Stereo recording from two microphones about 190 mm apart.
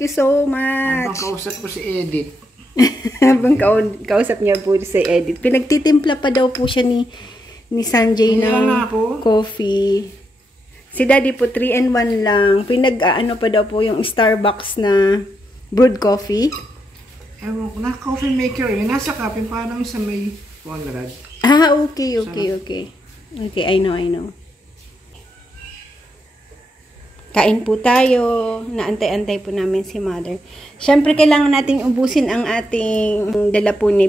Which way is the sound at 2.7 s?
20° left (ahead or behind).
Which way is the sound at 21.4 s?
25° left (ahead or behind).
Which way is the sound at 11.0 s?
5° left (ahead or behind).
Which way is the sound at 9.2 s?
25° left (ahead or behind).